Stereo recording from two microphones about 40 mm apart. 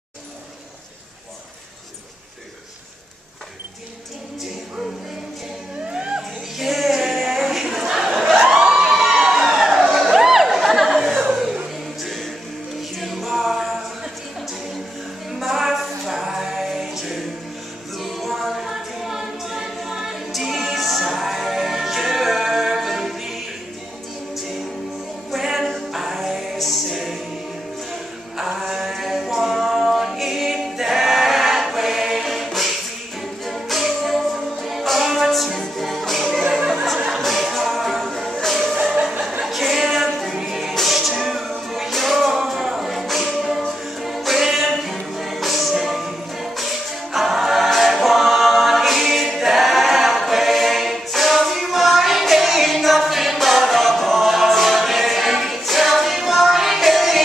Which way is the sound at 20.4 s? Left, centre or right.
Centre.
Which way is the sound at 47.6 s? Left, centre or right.
Centre.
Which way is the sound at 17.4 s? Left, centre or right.
Centre.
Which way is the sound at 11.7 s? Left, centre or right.
Centre.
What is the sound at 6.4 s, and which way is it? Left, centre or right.
Music, centre.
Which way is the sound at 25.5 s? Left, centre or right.
Centre.